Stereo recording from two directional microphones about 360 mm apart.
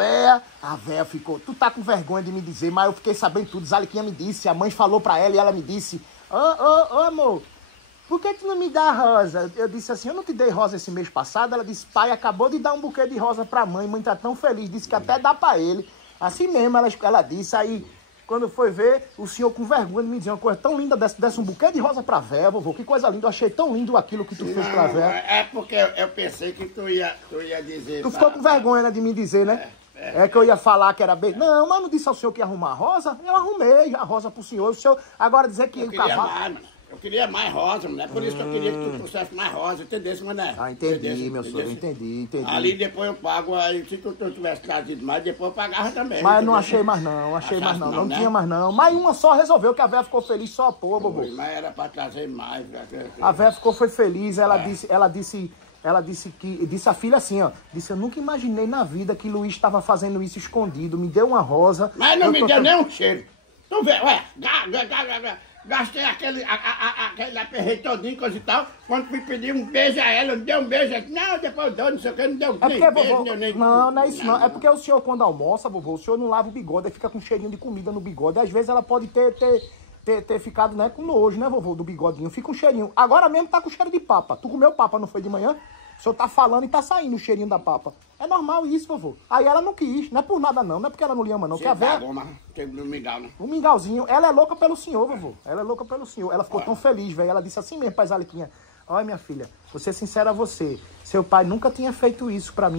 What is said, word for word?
véia, a véia ficou... Tu tá com vergonha de me dizer, mas eu fiquei sabendo tudo. Zaliquinha me disse, a mãe falou pra ela e ela me disse... Ô, ô, ô, amor, por que tu não me dá rosa? Eu disse assim, eu não te dei rosa esse mês passado? Ela disse, pai, acabou de dar um buquê de rosa pra mãe. Mãe tá tão feliz, disse que até dá pra ele. Assim mesmo, ela, ela disse. Aí, quando foi ver, o senhor com vergonha de me dizer uma coisa tão linda, desse, desse um buquê de rosa pra véia, vovô. Que coisa linda, eu achei tão lindo aquilo que tu não, fez pra véia. É porque eu pensei que tu ia, tu ia dizer... Tu pra... ficou com vergonha, né, de me dizer, né? É. É que eu ia falar que era bem... Não, mas não disse ao senhor que ia arrumar a rosa? Eu arrumei a rosa pro senhor. O senhor agora dizer que eu o cavalo... Mais, eu queria mais rosa, né? Por isso hum. que eu queria que tu trouxesse mais rosa, entendesse, mané? Ah, entendi, entendesse, meu senhor, entendi, entendi. Ali depois eu pago, aí se tu, tu tivesse trazido mais, depois eu pagava também. Mas não achei mais não, achei mais não, não, não né? tinha mais não. Mas uma só resolveu, que a véia ficou feliz só, pô, bobo. Mas era pra trazer mais. A véia ficou, foi feliz, ela é. disse, ela disse... Ela disse que, disse a filha assim, ó, disse, eu nunca imaginei na vida que Luiz estava fazendo isso escondido, me deu uma rosa. Mas não me tô... deu nem um cheiro. Tu vê, olha, gastei aquele, a, a, a, aquele aperreio todinho, coisa e tal, quando fui pedir um beijo a ela, me deu um beijo, eu disse, não, depois eu dou, não sei o que, não deu é nem porque, beijo, vovô, não, nem... Não, não é isso não, não, é porque o senhor quando almoça, vovô, o senhor não lava o bigode, aí fica com um cheirinho de comida no bigode, às vezes ela pode ter... ter... Ter, ter ficado, né, com nojo, né, vovô, do bigodinho. Fica um cheirinho. Agora mesmo tá com cheiro de papa. Tu comeu papa, não foi de manhã? O senhor tá falando e tá saindo o cheirinho da papa. É normal isso, vovô. Aí ela não quis. Não é por nada, não. Não é porque ela não lhe ama, não. Você que a véia... um mingau, né? Um mingauzinho. Ela é louca pelo senhor, vovô. Ela é louca pelo senhor. Ela ficou Olha. tão feliz, velho. Ela disse assim mesmo pra Zaliquinha. Olha, minha filha, vou ser sincera a você. Seu pai nunca tinha feito isso pra mim.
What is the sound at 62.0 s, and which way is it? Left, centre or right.
Speech, centre.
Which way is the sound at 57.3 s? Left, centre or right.
Left.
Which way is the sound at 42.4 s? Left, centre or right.
Centre.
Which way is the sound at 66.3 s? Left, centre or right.
Centre.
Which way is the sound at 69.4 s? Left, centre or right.
Centre.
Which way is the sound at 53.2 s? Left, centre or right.
Left.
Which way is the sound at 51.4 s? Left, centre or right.
Centre.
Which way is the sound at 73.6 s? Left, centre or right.
Left.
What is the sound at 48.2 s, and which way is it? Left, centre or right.
Speech, left.